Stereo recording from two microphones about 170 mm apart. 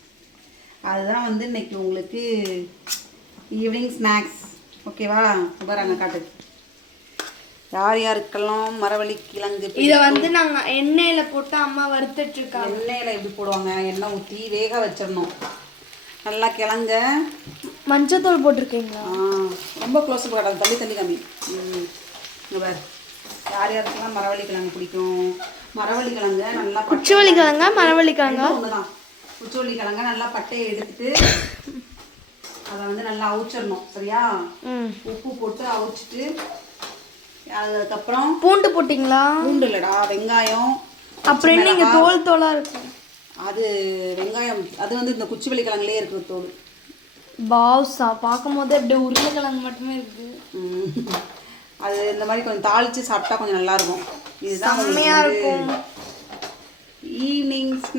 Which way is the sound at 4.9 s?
35° right (ahead or behind).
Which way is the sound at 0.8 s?
45° right (ahead or behind).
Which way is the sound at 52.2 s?
30° right (ahead or behind).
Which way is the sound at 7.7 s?
5° right (ahead or behind).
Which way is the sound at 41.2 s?
20° left (ahead or behind).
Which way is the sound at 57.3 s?
40° right (ahead or behind).